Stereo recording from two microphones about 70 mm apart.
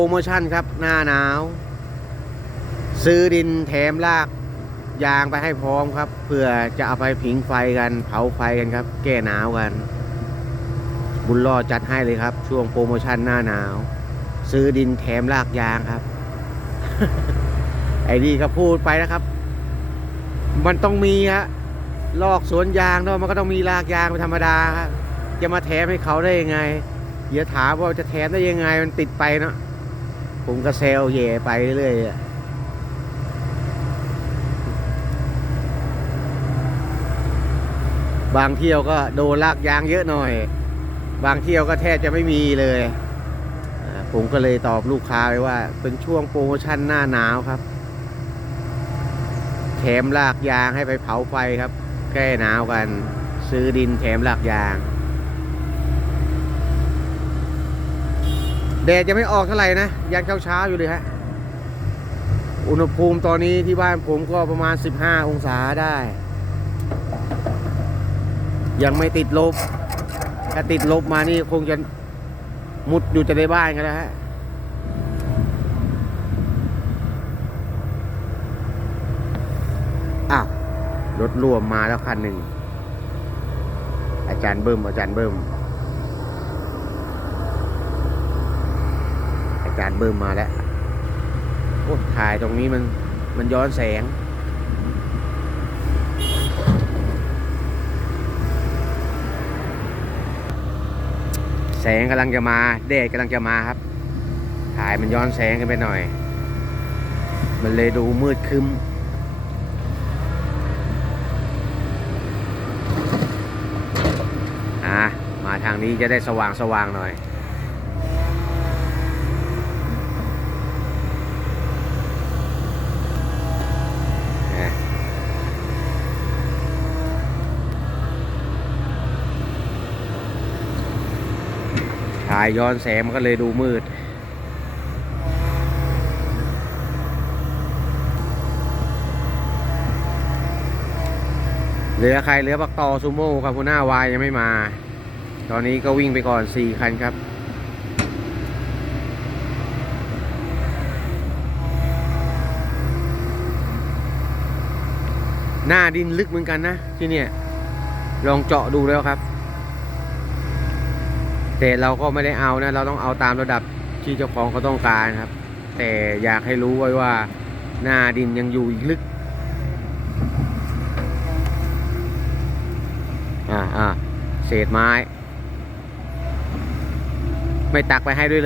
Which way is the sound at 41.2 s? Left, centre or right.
Centre.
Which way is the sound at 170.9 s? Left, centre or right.
Right.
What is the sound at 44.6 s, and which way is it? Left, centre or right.
Speech, centre.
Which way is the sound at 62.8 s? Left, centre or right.
Centre.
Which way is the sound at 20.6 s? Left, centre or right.
Centre.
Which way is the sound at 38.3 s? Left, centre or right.
Centre.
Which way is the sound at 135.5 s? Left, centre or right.
Right.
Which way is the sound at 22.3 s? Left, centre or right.
Centre.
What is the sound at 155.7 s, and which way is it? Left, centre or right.
Speech, centre.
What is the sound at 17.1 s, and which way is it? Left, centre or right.
Vehicle, left.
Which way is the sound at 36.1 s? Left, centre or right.
Left.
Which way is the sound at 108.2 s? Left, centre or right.
Centre.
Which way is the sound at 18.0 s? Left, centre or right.
Right.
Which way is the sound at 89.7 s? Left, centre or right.
Centre.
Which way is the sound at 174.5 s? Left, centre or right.
Centre.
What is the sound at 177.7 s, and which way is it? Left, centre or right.
Speech, centre.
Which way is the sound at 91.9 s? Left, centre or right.
Centre.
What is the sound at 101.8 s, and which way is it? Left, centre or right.
Speech, centre.